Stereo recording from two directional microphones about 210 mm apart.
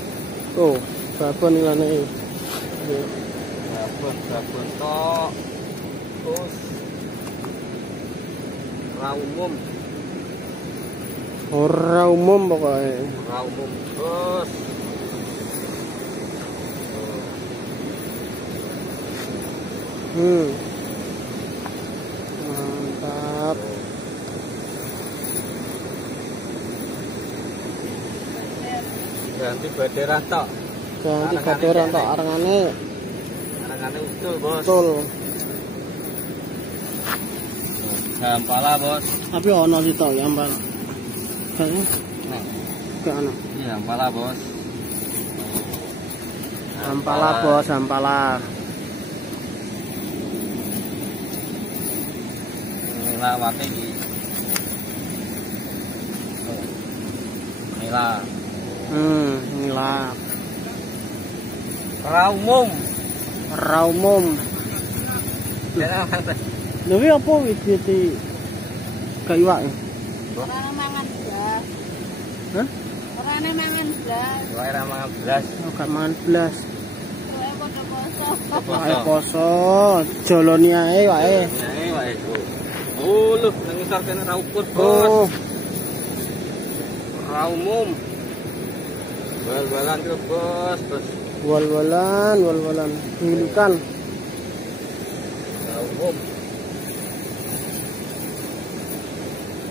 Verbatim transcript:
Tuh, sabun ini nih. Sabun, sabun tok. Terus ora umum. Ora umum pokoknya. Ora umum. Terus Hmm. Mantap. Ganti baderan tok. Ganti baderan tok arengane. Arengane utul, Bos. Utul. Gampala, Bos. Tapi ono sih tok gampala. Kayaknya. Nah, gak ono. Iya, gampala, Bos. Gampala, Bos, gampala. Nila wate iki. Oh. Nila. Hmm, nila. Ora umum. Ora umum. Lha apa iki kayu wae? Ora mangan blas. Hah? Ora mangan blas. Ora mangan blas. Ora mangan blas. Kowe padha poso. Ae poso, joloni ae wae. Ae wae. Oh, lho, nang ngisor kene ra ukur, Bos. Ora umum. Wal-walan tuh, Bos, Bos. Wal-walan, wal-walan. Hilikan. Ora umum.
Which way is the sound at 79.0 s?
15° right (ahead or behind).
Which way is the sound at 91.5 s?
15° right (ahead or behind).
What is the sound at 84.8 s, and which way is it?
Speech, centre (ahead or behind).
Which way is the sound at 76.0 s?
15° right (ahead or behind).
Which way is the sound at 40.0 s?
35° right (ahead or behind).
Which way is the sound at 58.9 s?
10° right (ahead or behind).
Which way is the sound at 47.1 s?
5° right (ahead or behind).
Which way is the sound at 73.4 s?
45° left (ahead or behind).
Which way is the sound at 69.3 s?
10° right (ahead or behind).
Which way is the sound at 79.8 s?
15° right (ahead or behind).